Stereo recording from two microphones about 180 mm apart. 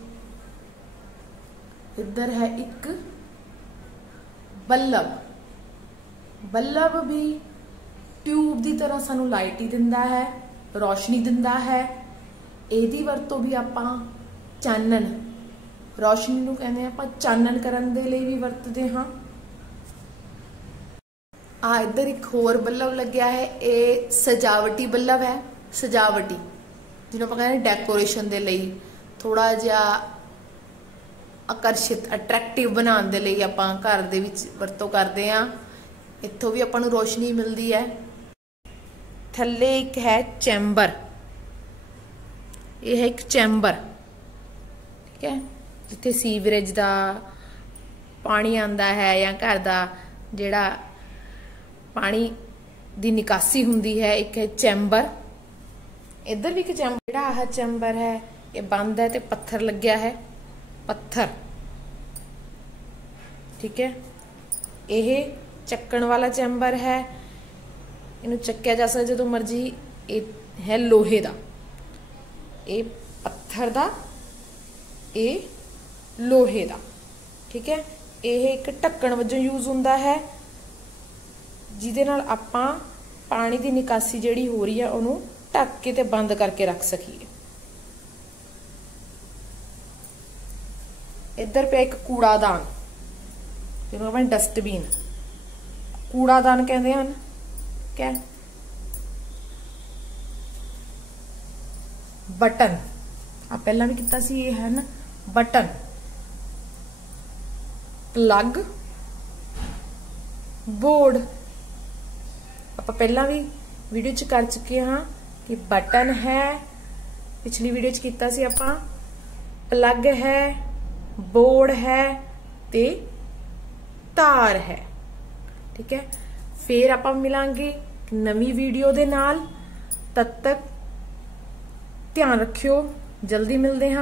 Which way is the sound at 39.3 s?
5° left (ahead or behind).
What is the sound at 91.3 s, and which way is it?
A woman's voice, 5° right (ahead or behind).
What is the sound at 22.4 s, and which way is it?
A woman's voice, 20° right (ahead or behind).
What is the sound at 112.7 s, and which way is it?
A woman's voice, 15° right (ahead or behind).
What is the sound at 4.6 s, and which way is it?
A woman's voice, 20° right (ahead or behind).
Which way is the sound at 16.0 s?
20° right (ahead or behind).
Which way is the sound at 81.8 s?
Centre (ahead or behind).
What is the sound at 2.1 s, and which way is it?
A woman's voice, 20° right (ahead or behind).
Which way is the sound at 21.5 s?
15° right (ahead or behind).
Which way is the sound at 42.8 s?
Centre (ahead or behind).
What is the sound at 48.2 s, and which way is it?
A woman's voice, 5° left (ahead or behind).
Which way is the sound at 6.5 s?
20° right (ahead or behind).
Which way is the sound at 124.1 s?
15° right (ahead or behind).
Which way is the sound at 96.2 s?
Centre (ahead or behind).